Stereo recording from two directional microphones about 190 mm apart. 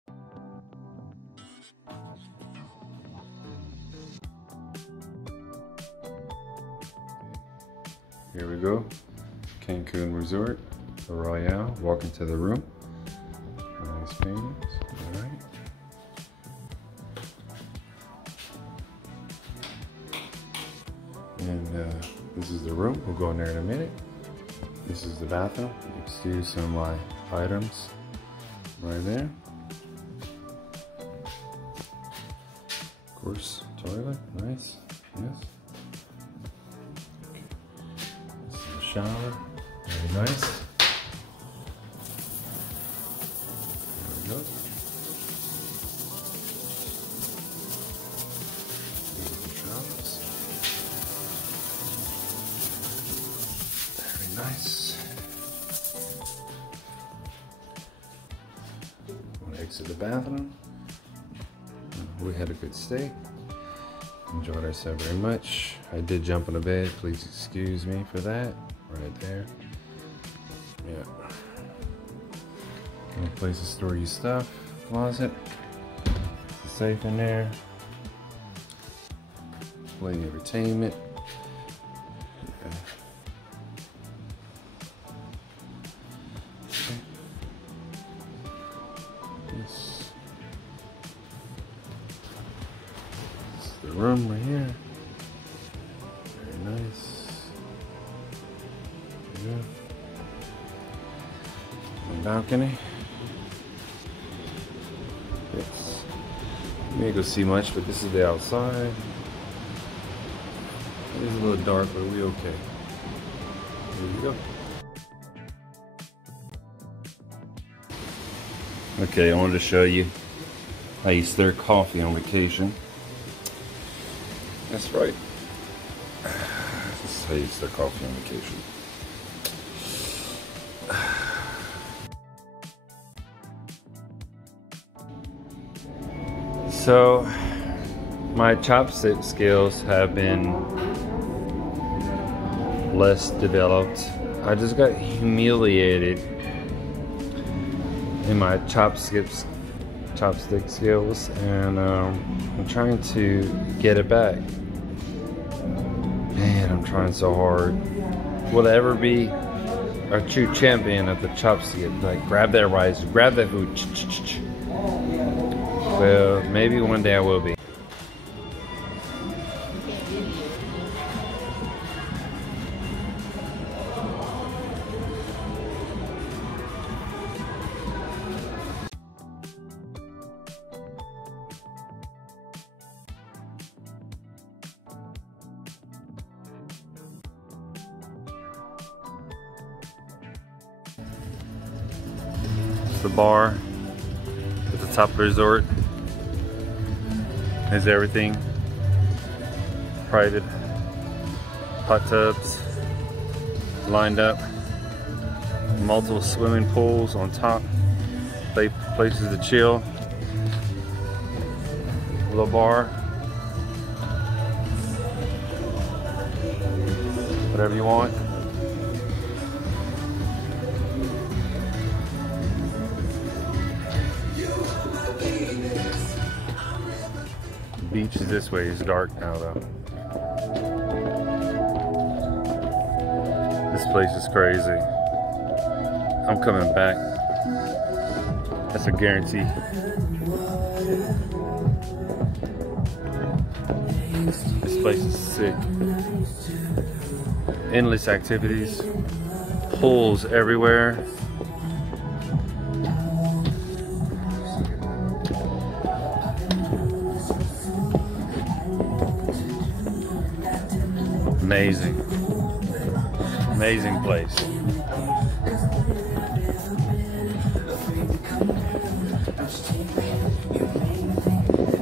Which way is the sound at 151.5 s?
10° left (ahead or behind).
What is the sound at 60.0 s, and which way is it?
Speech, centre (ahead or behind).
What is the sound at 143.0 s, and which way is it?
Speech, 10° left (ahead or behind).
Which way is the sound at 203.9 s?
Centre (ahead or behind).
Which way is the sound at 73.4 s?
5° right (ahead or behind).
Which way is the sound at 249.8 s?
Centre (ahead or behind).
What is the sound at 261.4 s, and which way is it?
Speech, 5° right (ahead or behind).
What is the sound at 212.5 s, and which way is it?
Speech, centre (ahead or behind).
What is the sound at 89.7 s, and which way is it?
Music, 35° right (ahead or behind).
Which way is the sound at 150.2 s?
10° left (ahead or behind).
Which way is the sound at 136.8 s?
Centre (ahead or behind).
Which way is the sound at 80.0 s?
Centre (ahead or behind).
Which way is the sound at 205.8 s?
Centre (ahead or behind).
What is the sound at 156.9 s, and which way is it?
Speech, 10° left (ahead or behind).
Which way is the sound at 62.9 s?
Centre (ahead or behind).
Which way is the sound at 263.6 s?
Centre (ahead or behind).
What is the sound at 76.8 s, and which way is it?
Speech, 10° right (ahead or behind).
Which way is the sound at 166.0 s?
5° left (ahead or behind).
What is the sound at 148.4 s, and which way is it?
Speech, 10° left (ahead or behind).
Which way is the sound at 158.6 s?
10° left (ahead or behind).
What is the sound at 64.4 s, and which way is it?
Speech, centre (ahead or behind).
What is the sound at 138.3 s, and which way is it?
Speech, 5° left (ahead or behind).